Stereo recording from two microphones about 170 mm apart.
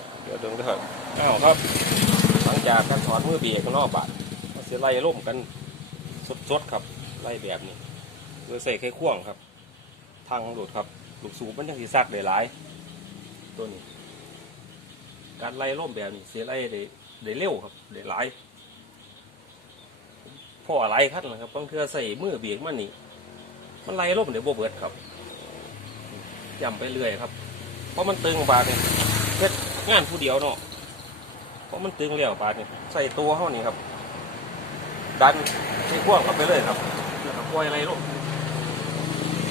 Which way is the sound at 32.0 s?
35° right (ahead or behind).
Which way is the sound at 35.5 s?
65° left (ahead or behind).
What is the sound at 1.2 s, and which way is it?
Speech, 55° right (ahead or behind).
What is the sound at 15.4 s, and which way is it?
Speech, 30° right (ahead or behind).